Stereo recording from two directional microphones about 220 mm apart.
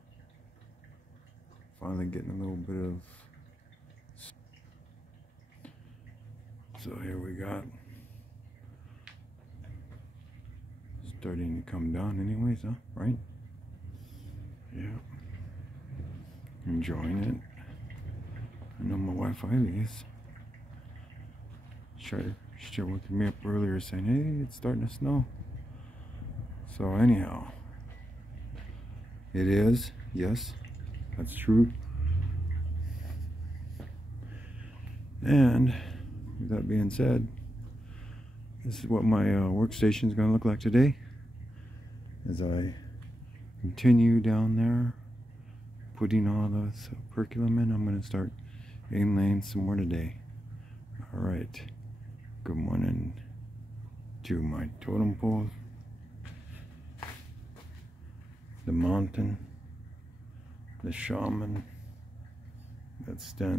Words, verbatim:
Finally getting a little bit of, so here we got, starting to come down anyways, huh? Right? Yeah. Enjoying it. I know my Wi-Fi is. Sure, she woke me up earlier saying, hey, it's starting to snow. So anyhow, it is, yes, that's true. And with that being said, this is what my uh, workstation is going to look like today as I continue down there putting all this perculum in. I'm going to start inlaying some more today. Alright, good morning to my totem pole, the mountain, the shaman that stands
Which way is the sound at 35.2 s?
Centre (ahead or behind).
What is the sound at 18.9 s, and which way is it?
Speech, 5° left (ahead or behind).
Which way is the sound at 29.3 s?
Centre (ahead or behind).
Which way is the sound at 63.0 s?
Centre (ahead or behind).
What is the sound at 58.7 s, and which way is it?
Speech, 5° right (ahead or behind).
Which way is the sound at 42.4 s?
20° left (ahead or behind).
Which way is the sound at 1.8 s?
5° left (ahead or behind).